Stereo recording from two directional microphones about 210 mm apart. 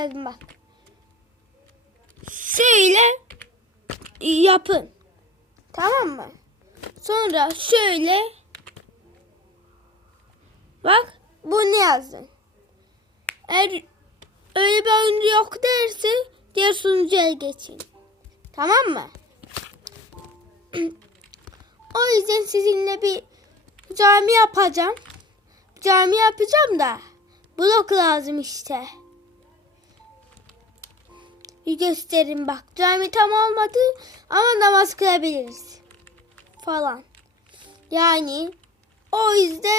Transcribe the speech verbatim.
Bak. Şöyle yapın. Tamam mı? Sonra şöyle bak bunu yazın. Eğer öyle bir oyuncu yok derse diğer sunucuya geçin. Tamam mı? O yüzden sizinle bir cami yapacağım. Cami yapacağım da blok lazım işte. Bir göstereyim bak. Cami tam olmadı ama namaz kılabiliriz falan. Yani o yüzden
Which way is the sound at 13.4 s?
20° right (ahead or behind).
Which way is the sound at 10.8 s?
25° right (ahead or behind).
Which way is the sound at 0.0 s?
20° right (ahead or behind).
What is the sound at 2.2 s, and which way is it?
A child's voice, 40° right (ahead or behind).